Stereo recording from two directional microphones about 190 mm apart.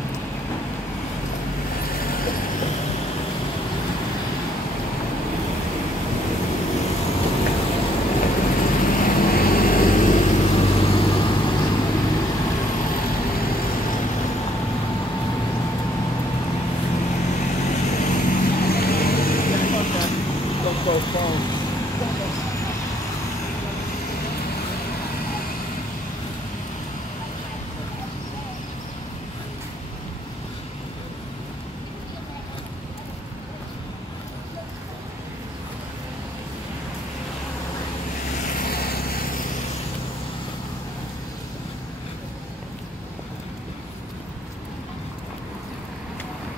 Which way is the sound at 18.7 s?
55° left (ahead or behind).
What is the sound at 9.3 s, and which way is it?
Vehicle, 50° left (ahead or behind).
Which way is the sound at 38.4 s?
50° left (ahead or behind).